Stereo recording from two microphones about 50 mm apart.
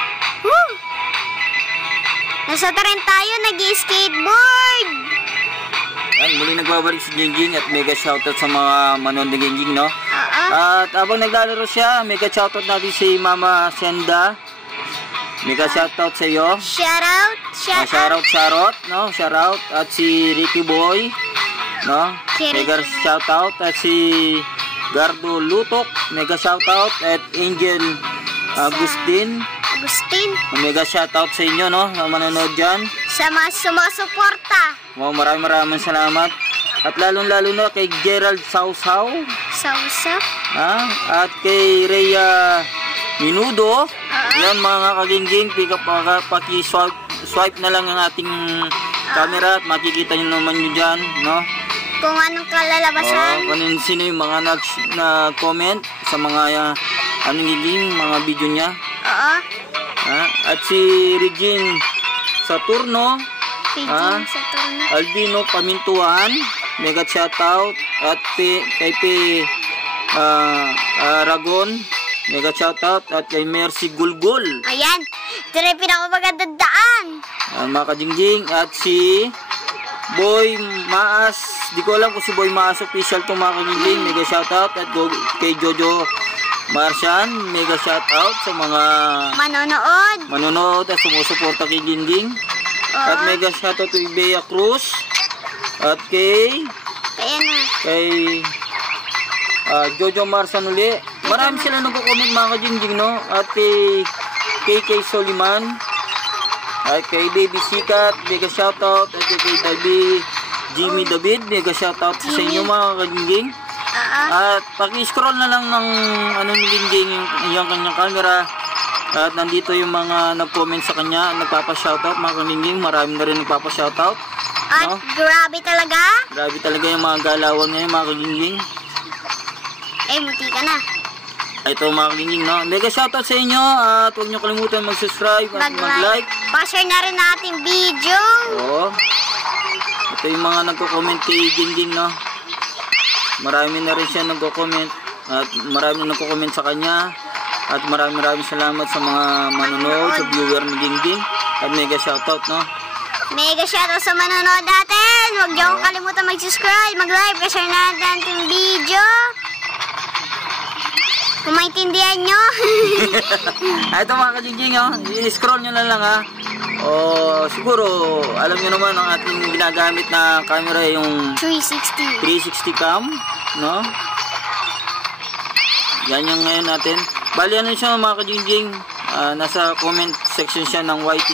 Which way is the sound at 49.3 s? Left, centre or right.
Right.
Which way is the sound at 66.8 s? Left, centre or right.
Right.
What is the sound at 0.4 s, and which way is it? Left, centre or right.
Music, centre.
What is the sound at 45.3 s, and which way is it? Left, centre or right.
Speech, right.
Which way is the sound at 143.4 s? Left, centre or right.
Right.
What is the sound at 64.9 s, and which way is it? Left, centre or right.
Speech, right.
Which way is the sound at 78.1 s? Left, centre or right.
Right.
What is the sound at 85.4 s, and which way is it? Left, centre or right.
Speech, right.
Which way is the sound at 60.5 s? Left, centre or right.
Right.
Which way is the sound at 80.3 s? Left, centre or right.
Right.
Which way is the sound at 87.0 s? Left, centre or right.
Right.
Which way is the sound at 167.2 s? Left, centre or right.
Right.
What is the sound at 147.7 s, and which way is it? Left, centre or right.
A man's voice, right.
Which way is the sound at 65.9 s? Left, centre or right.
Right.